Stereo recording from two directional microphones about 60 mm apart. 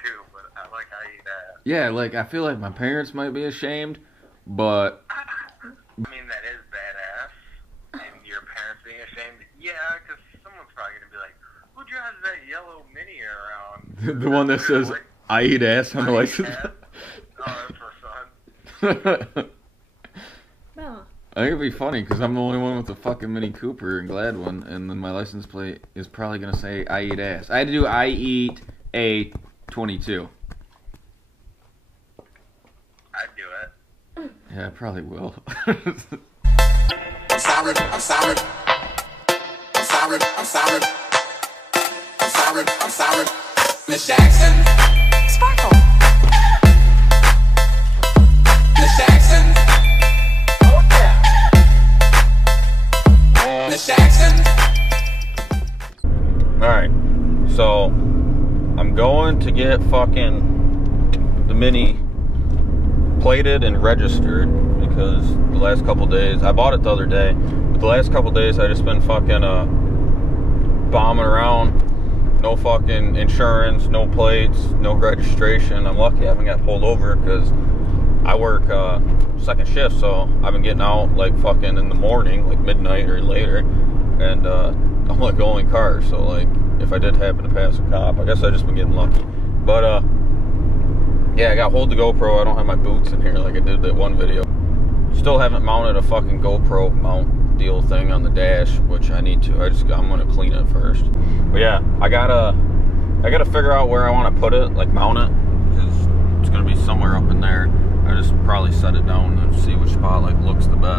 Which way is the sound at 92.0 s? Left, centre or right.
Centre.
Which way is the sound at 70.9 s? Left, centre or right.
Centre.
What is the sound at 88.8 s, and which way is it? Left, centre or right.
Vehicle, centre.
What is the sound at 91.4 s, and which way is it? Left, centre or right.
Speech, centre.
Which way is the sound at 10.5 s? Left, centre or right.
Centre.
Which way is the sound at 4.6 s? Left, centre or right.
Right.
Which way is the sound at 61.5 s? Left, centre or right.
Centre.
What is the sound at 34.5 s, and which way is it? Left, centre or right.
Speech, centre.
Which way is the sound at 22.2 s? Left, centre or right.
Right.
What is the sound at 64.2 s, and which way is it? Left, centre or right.
Speech, centre.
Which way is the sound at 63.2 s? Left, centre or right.
Centre.